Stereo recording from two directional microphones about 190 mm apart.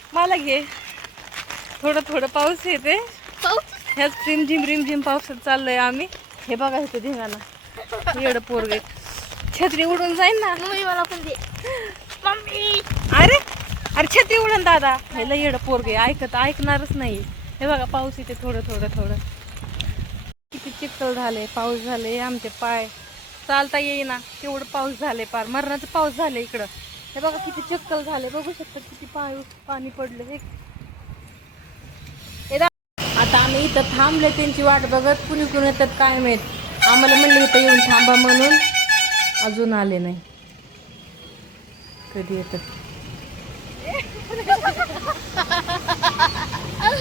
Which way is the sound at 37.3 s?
60° right (ahead or behind).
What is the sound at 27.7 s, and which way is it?
Speech, 20° right (ahead or behind).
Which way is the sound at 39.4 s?
25° right (ahead or behind).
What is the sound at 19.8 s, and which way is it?
Clip-clop, 5° right (ahead or behind).